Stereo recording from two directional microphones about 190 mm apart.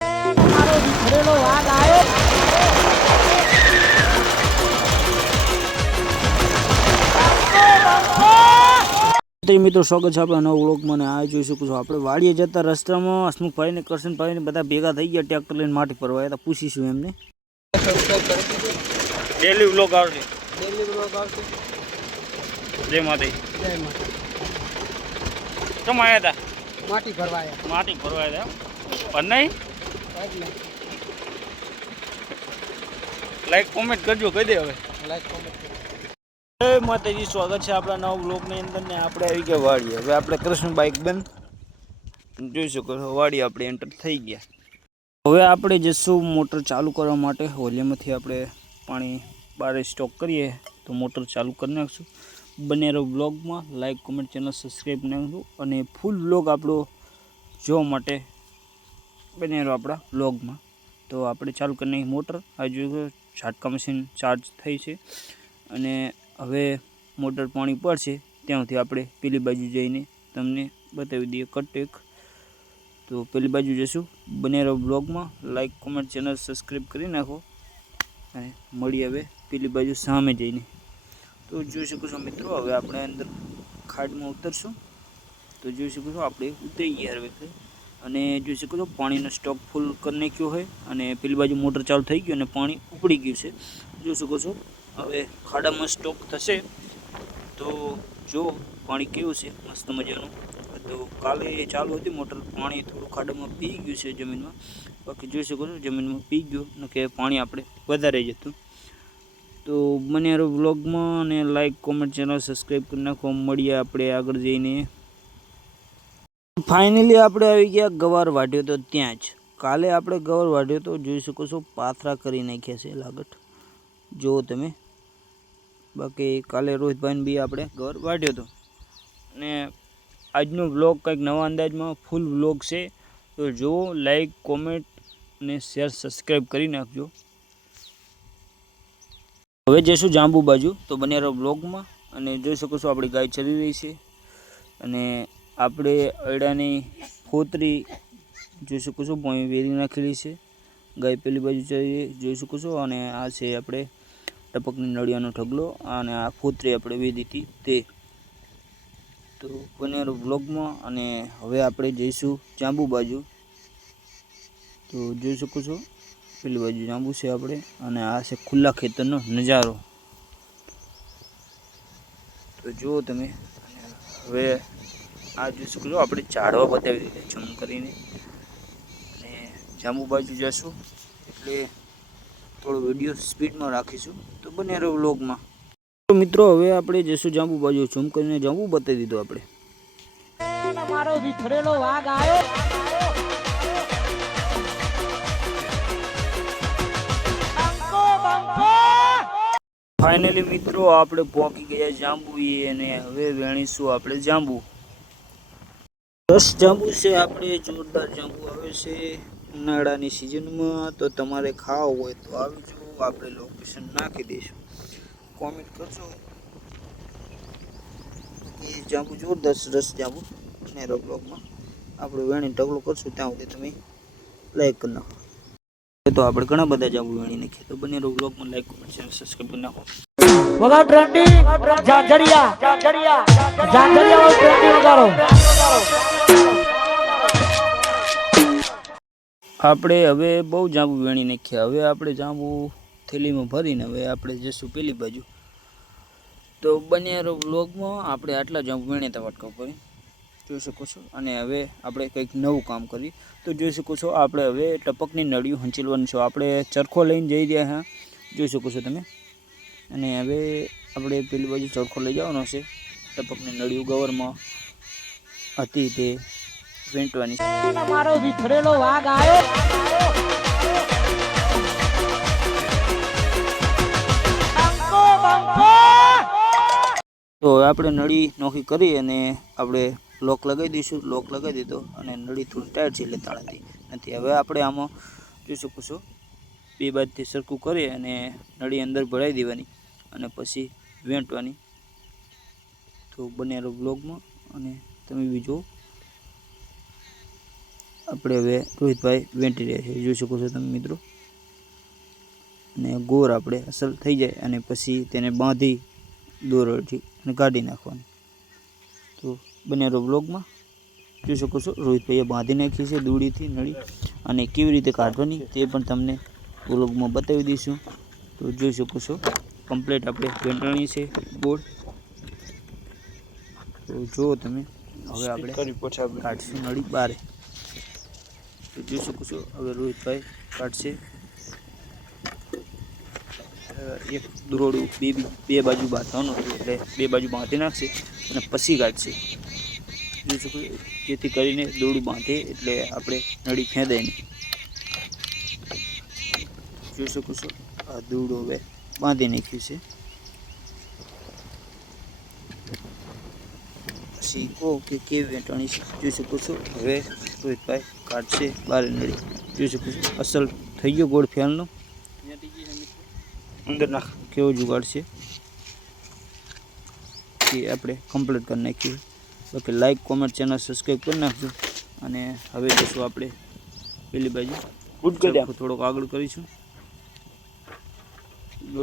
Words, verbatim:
તમારો ઘરેલો વાઘ આવ્યો. મિત્રો સ્વાગત છે આપણા નવા વ્લોગમાં ને આ જોઈ શકો છો આપણે વાડીએ જતા રસ્તામાં હસમુખભાઈ ને કરશનભાઈ ને બધા ભેગા થઈ ગયા ટ્રેક્ટર લઈને માટી ભરવા આવ્યા. પૂછીશું એમને. ડેલી વ્લોગ આવશે. ડેલી વ્લોગ આવશે. જય માતા. જય માતા. કેમ આવ્યા હતા? માટી ભરવા આવ્યા. માટી ભરવા આવ્યા પણ નહીં લાઈક કોમેન્ટ કરજો કહી દે હવે. લાઈક કોમેન્ટ જય માતાજી. સ્વાગત છે આપણા નવા બ્લોગની અંદર ને આપણે આવી ગયા વાડીએ. હવે આપણે કૃષ્ણ બાઇક બંધ જોઈ શકો છો વાડી આપણે એન્ટર થઈ ગયા. હવે આપણે જઈશું મોટર ચાલુ કરવા માટે. હોલિયામાંથી આપણે પાણી બહાર સ્ટોક કરીએ તો મોટર ચાલુ કરી નાખશું. બને રહો બ્લોગમાં. લાઈક કોમેન્ટ ચેનલ સબસ્ક્રાઈબ નાખશું અને ફૂલ બ્લોગ આપણો જોવા માટે બને રહો આપણા બ્લોગમાં. તો આપણે ચાલુ કરી નાખી મોટર. આ જોયું ઝાટકા મશીન ચાર્જ થઈ છે અને હવે મોટર પાણી પડશે ત્યાંથી આપણે પેલી બાજુ જઈને તમને બતાવી દઈએ કટેક. તો પેલી બાજુ જઈશું. બને રહો બ્લોગમાં. લાઈક કોમેન્ટ ચેનલ સબસ્ક્રાઈબ કરી નાખો અને મળી હવે પેલી બાજુ સામે જઈને. તો જોઈ શકો છો મિત્રો હવે આપણે અંદર ખાડમાં ઉતરશું. તો જોઈ શકો છો આપણે ઉતરી ગયા હવે અને જોઈ શકો છો પાણીનો સ્ટોક ફૂલ કરી નાખ્યો હોય અને પેલી બાજુ મોટર ચાલુ થઈ ગયું અને પાણી ઉપડી ગયું છે. જોઈ શકો છો હવે ખાડામાં સ્ટોક થશે તો જો પાણી કેવું છે મસ્ત મજાનું. તો કાલે ચાલુ હતી મોટર પાણી થોડું ખાડામાં પી ગયું છે જમીનમાં. બાકી જોઈ શકો છો જમીનમાં પી ગયું ને કે પાણી આપણે વધારે જતું. તો મને આ વ્લોગમાં અને લાઈક કોમેન્ટ ચેનલ સબસ્ક્રાઈબ કરી નાખો. મળીએ આપણે આગળ જઈને. ફાઇનલી આપણે આવી ગયા ગવાર વાઢ્યો તો ત્યાં જ. કાલે આપણે ગવાર વાઢ્યો તો જોઈ શકો છો પાથરા કરી નાખ્યા છે લાગટ જુઓ તમે. બાકી કાલે રોહિતભાઈને બી આપણે ગવાર વાઢ્યો હતો અને આજનો વ્લોગ કંઈક નવા અંદાજમાં ફૂલ વ્લોગ છે. તો જુઓ લાઈક કોમેન્ટ અને શેર સબસ્ક્રાઈબ કરી નાખજો. હવે જઈશું જાંબુ બાજુ. તો બને રહો વ્લોગમાં અને જોઈ શકો છો આપણી ગાય ચલી રહી છે અને આપણે અડાની ફોતરી જોઈ શકો છો ભોંય વેરી નાખેલી છે. ગાય પેલી બાજુ ચલી જોઈ શકો છો અને આ છે આપણે ટપકની નળિયાનો ઢગલો અને આ ફોતરી આપણે વેરી હતી તે. તો બને રહો વ્લોગમાં અને હવે આપણે જઈશું જાંબુ બાજુ. તો જોઈ શકો છો પેલી બાજુ જાંબુ છે આપણે અને આ છે ખુલ્લા ખેતરનો નજારો. તો જુઓ તમે. હવે આ જોઈ શકો છો આપણે ઝાડવા બતાવી દીધા જમ કરીને અને જાંબુ બાજુ જઈશું એટલે થોડો વિડીયો સ્પીડમાં રાખીશું. તો બને રહો વ્લોગમાં. તો મિત્રો હવે આપણે જઈશું જાંબુ બાજુ ઝૂમ કરીને જાંબુ બતાવી દીધું આપણે. મારો વિખરેલો વાઘ આવ્યો. ફાઇનલી મિત્રો આપણે પહોંચી ગયા જાંબુએ અને હવે વેણીશું આપણે જાંબુ. દસ જાંબુ છે આપણે, જોરદાર જાંબુ આવે છે ઉનાળાની સિઝનમાં. તો તમારે ખાવા હોય તો આવી જાઓ, આપણે લોકેશન નાખી દઈશું. કોમેન્ટ કરજો કે જાંબુ જોરદાર સરસ જાંબુ નેરો બ્લોગમાં આપણે વેણી ઢગલો કરશું, ત્યાં સુધી તમે લાઈક કરી નાખો. તો આપણે ઘણા બધા જાંબુ વેણી નાખીએ. તો બંને બ્લોગમાં લાઈક કોમેન્ટ શેર સબસ્ક્રાઇબ કરી નાખો. વગા ટ્રેન્ડિંગ જાજરિયા જાજરિયા જાજરિયા ટ્રેન્ડિંગ વગાડો. આપણે હવે બહુ જાંબુ વેણી નાખ્યા. હવે આપણે જાંબુ થેલીમાં ભરીને હવે આપણે જઈશું પેલી બાજુ. તો બંને બ્લોગમાં આપણે આટલા જાંબુ વેણીતા વાટકા ભરી જોઈ શકો છો. અને હવે આપણે કંઈક નવું કામ કરી તો જોઈ શકો છો. આપણે હવે ટપકની નળિયું હંચેલવાનું છે. આપણે ચરખો લઈને જઈ રહ્યા હા, જોઈ શકો છો તમે. અને હવે આપણે પેલી બાજુ ચરખો લઈ જવાનો છે. ટપકની નળિયું ગવરમાં હતી તે વેંટવાની. મારો વિખરેલો વાઘ આવ્યો. તો આપણે નળી નોખી કરી અને આપણે લોક લગાવી દઈશું. લોક લગાવી દીધો અને નળી થોડી ટાઈટ છે એટલે તાળાતી નથી. હવે આપણે આમાં જોઈ શકો છો બે બાજુથી સરખું કરી અને નળી અંદર ભરાઈ દેવાની અને પછી વેંટવાની. તો બને બ્લોગમાં અને તમે બી જુઓ. આપણે હવે રોહિતભાઈ વેંટી રહ્યા છે, જોઈ શકો છો તમે મિત્રો. અને ગોર આપણે અસલ થઈ જાય અને પછી તેને બાંધી દોરડથી અને કાઢી નાખવાનું. તો બનેરો બ્લોગમાં જોઈ શકો છો રોહિતભાઈએ બાંધી નાખી છે દોરીથી નળી, અને કેવી રીતે કાઢવાની તે પણ તમને બ્લોગમાં બતાવી દઈશું. તો જોઈ શકો છો કમ્પ્લીટ આપણે વેંટણી છે ગોળ. તો જુઓ તમે. હવે આપણે કાઢશું નળી બારે. તો જોઈ શકો છો હવે રોહિતભાઈ કાઢશે એક દોરડું બે બે બાજુ બાંધવાનું હતું એટલે બે બાજુ બાંધી નાખશે અને પછી કાઢશે. જોઈ શકો જેથી કરીને દોરડું બાંધે એટલે આપણે નળી ફેંદાય નહીં. જોઈ શકો છો આ દોરડું હવે બાંધી નાખ્યું છે. પછી કહો કે કેવી વેંટણી છે. જોઈ શકો છો હવે રોહિતભાઈ કાઢશે બાર નળી. જોઈ શકો છો અસલ થઈ ગયો ગોળ ફેલનો. અંદર નાખ કેવો જુગાડ છે એ આપણે કમ્પ્લીટ કરી નાખ્યું. બાકી લાઈક કોમેન્ટ ચેનલ સબસ્ક્રાઈબ કરી નાખજો. અને હવે જઈશું આપણે પેલી બાજુ થોડોક આગળ કરીશું.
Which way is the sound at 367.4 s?
Centre (ahead or behind).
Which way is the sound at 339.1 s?
35° left (ahead or behind).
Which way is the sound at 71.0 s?
10° right (ahead or behind).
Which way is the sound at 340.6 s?
40° left (ahead or behind).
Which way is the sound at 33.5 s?
5° left (ahead or behind).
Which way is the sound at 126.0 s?
10° right (ahead or behind).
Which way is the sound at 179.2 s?
10° right (ahead or behind).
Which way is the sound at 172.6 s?
10° right (ahead or behind).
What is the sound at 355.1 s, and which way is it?
Speech, 25° right (ahead or behind).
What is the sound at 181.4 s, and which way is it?
Speech, 15° right (ahead or behind).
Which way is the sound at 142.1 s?
15° right (ahead or behind).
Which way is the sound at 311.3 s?
15° right (ahead or behind).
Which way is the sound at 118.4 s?
10° right (ahead or behind).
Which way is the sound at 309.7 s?
15° right (ahead or behind).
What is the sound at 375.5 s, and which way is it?
Speech, 10° right (ahead or behind).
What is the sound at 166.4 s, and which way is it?
Speech, 15° right (ahead or behind).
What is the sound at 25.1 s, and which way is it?
Sewing machine, 35° right (ahead or behind).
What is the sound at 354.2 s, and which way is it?
Speech, 20° right (ahead or behind).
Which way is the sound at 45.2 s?
25° right (ahead or behind).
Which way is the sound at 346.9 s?
15° right (ahead or behind).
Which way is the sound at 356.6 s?
10° right (ahead or behind).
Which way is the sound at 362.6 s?
10° right (ahead or behind).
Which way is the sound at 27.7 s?
10° right (ahead or behind).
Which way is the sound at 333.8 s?
10° right (ahead or behind).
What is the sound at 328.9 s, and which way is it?
Speech, 10° right (ahead or behind).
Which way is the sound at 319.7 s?
5° right (ahead or behind).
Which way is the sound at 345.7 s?
35° left (ahead or behind).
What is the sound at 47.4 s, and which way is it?
Speech, 25° right (ahead or behind).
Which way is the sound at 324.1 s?
15° right (ahead or behind).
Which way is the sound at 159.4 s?
15° right (ahead or behind).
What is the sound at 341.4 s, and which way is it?
Speech, 10° right (ahead or behind).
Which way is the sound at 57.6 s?
5° right (ahead or behind).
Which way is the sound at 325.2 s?
5° left (ahead or behind).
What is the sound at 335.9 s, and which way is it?
Speech, centre (ahead or behind).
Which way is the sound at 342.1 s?
10° right (ahead or behind).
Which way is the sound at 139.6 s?
25° right (ahead or behind).